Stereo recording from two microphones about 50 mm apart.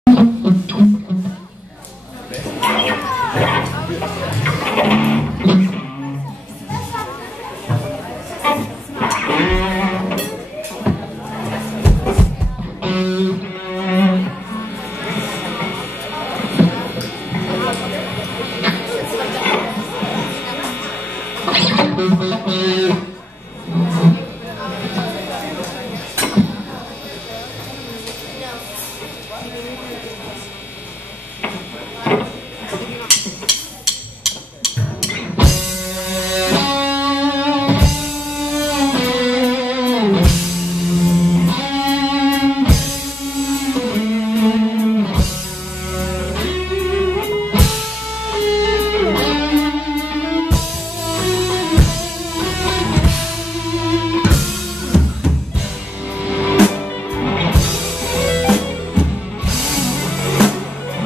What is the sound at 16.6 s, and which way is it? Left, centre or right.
Music, left.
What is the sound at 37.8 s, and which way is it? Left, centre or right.
Music, centre.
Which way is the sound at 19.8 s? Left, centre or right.
Left.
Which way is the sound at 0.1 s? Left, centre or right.
Right.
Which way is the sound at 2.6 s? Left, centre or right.
Left.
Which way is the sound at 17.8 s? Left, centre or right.
Left.